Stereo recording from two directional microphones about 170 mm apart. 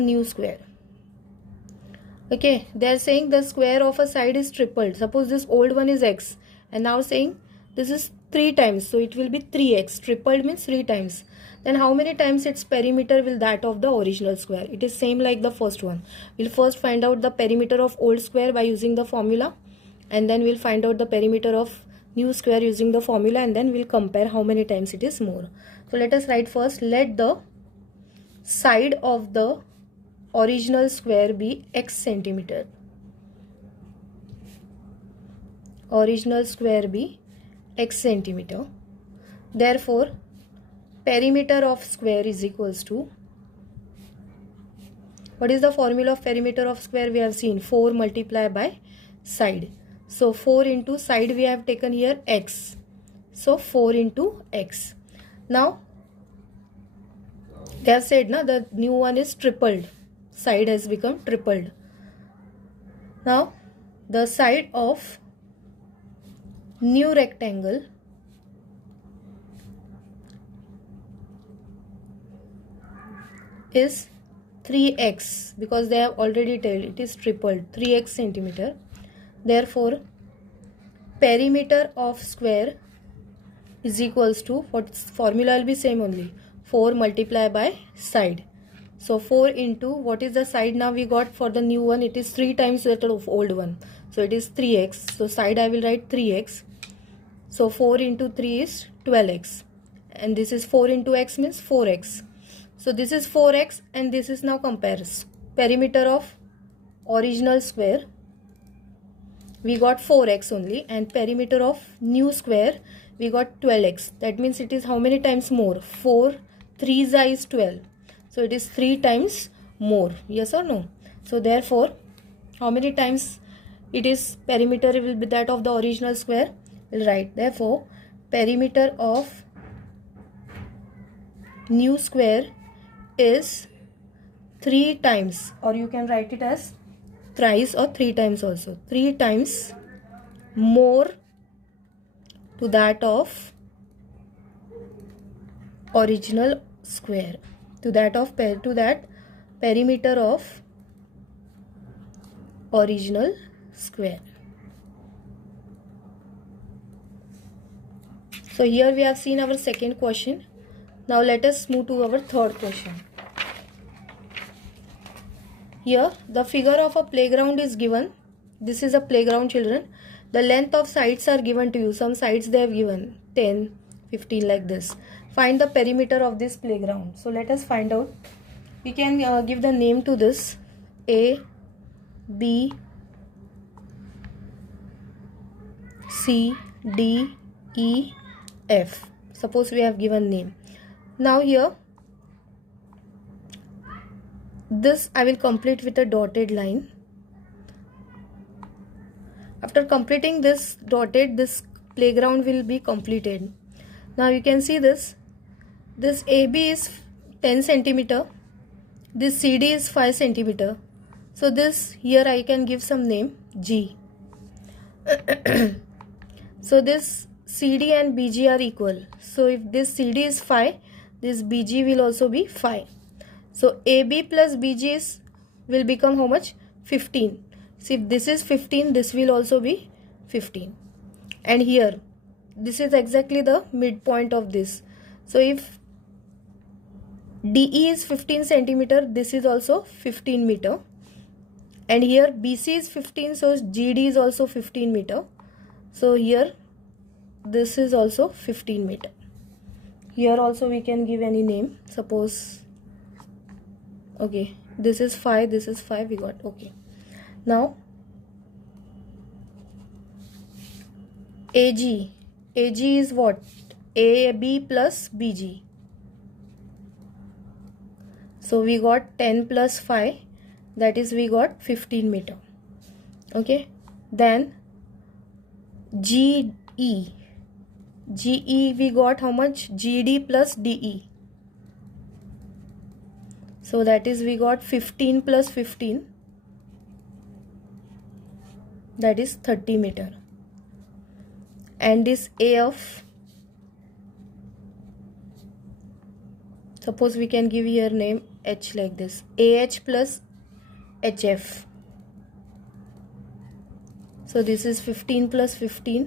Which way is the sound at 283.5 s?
50° left (ahead or behind).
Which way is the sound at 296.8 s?
50° left (ahead or behind).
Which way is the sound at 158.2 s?
45° left (ahead or behind).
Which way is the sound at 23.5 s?
45° left (ahead or behind).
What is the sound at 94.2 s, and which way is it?
A woman's voice, 45° left (ahead or behind).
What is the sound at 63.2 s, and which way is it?
A woman's voice, 50° left (ahead or behind).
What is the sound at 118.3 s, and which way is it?
A woman's voice, 50° left (ahead or behind).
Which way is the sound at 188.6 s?
50° left (ahead or behind).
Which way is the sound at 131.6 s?
50° left (ahead or behind).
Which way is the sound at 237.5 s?
50° left (ahead or behind).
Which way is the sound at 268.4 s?
50° left (ahead or behind).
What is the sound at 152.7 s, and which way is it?
A woman's voice, 50° left (ahead or behind).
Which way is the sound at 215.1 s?
50° left (ahead or behind).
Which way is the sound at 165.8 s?
45° left (ahead or behind).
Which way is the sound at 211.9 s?
50° left (ahead or behind).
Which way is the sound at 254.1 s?
50° left (ahead or behind).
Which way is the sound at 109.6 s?
50° left (ahead or behind).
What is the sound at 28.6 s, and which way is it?
A woman's voice, 50° left (ahead or behind).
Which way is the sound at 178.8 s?
50° left (ahead or behind).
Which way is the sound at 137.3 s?
50° left (ahead or behind).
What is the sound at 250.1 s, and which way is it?
A woman's voice, 55° left (ahead or behind).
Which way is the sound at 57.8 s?
50° left (ahead or behind).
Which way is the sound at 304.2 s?
50° left (ahead or behind).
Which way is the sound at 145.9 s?
50° left (ahead or behind).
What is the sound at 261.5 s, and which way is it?
A woman's voice, 50° left (ahead or behind).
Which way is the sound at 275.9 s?
50° left (ahead or behind).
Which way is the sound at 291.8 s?
45° left (ahead or behind).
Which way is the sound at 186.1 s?
50° left (ahead or behind).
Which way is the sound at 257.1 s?
50° left (ahead or behind).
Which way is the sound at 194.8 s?
50° left (ahead or behind).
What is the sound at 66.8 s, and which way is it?
A woman's voice, 50° left (ahead or behind).